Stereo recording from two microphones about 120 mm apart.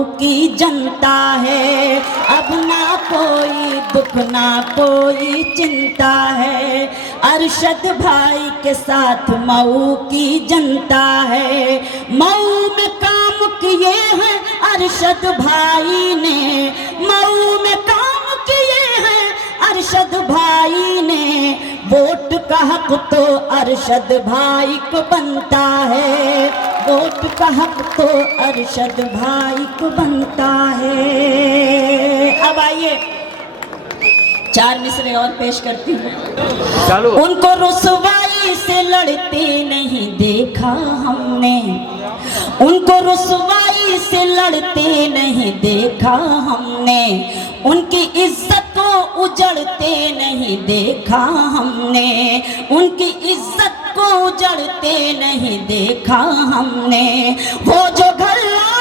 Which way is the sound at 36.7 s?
20° right (ahead or behind).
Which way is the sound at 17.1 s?
25° right (ahead or behind).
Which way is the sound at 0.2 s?
20° right (ahead or behind).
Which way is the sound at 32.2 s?
25° right (ahead or behind).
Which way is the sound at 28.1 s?
25° right (ahead or behind).